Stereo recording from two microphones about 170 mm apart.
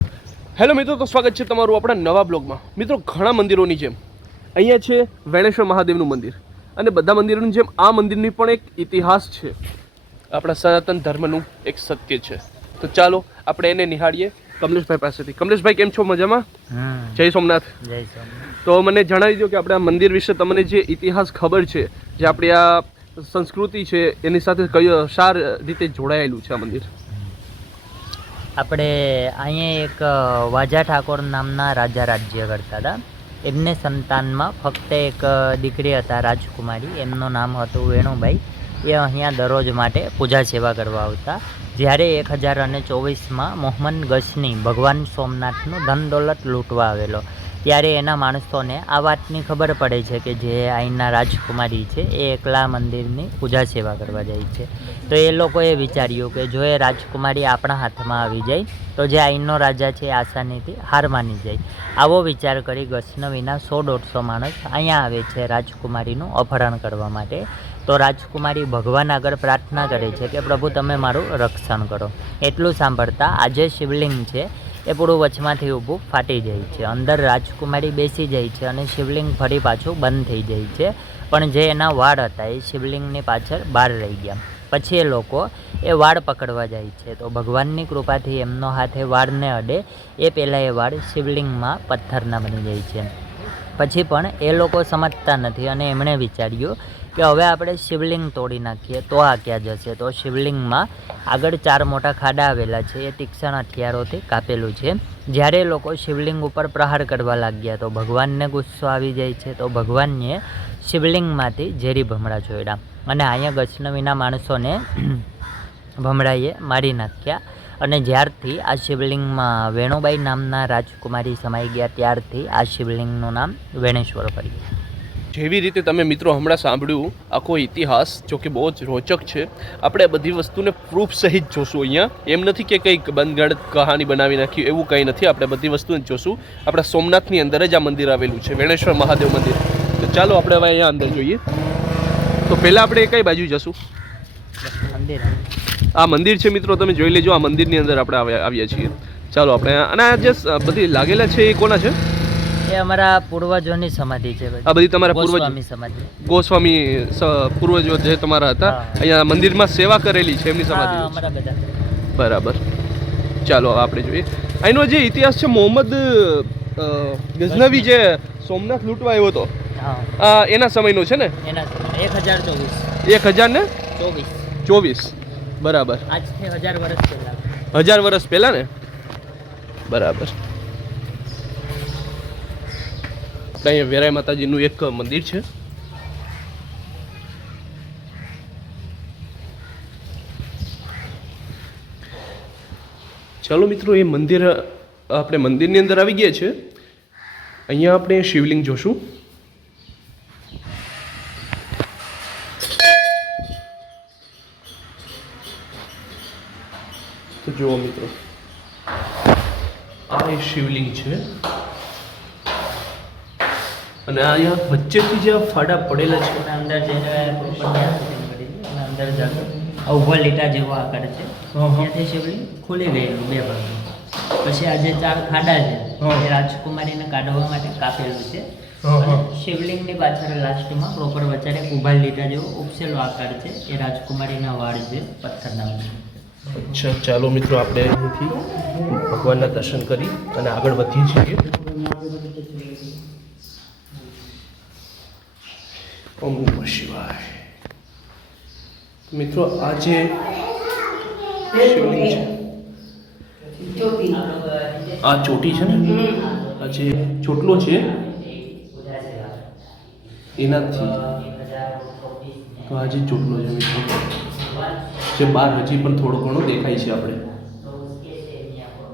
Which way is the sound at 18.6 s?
Centre (ahead or behind).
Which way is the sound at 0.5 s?
5° right (ahead or behind).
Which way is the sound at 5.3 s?
5° right (ahead or behind).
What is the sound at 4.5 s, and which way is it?
Speech, 45° right (ahead or behind).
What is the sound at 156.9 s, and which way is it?
Speech, 5° left (ahead or behind).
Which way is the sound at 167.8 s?
Centre (ahead or behind).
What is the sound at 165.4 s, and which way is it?
Speech, 20° right (ahead or behind).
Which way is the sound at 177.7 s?
10° left (ahead or behind).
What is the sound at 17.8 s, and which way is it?
Speech, 10° right (ahead or behind).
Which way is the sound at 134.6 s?
5° right (ahead or behind).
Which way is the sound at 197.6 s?
5° left (ahead or behind).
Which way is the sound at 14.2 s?
35° right (ahead or behind).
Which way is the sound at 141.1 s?
55° right (ahead or behind).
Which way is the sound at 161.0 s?
35° left (ahead or behind).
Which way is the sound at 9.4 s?
25° right (ahead or behind).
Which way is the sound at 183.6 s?
15° left (ahead or behind).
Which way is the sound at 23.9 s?
5° right (ahead or behind).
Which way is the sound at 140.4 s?
30° right (ahead or behind).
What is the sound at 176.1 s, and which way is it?
Speech, 90° left.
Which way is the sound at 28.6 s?
5° right (ahead or behind).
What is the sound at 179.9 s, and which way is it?
A man's voice, 10° left (ahead or behind).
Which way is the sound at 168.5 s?
15° right (ahead or behind).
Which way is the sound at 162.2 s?
5° left (ahead or behind).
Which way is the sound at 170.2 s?
10° left (ahead or behind).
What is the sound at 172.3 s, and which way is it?
Speech, 75° left (ahead or behind).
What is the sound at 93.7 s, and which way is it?
Speech, 15° right (ahead or behind).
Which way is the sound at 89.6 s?
15° right (ahead or behind).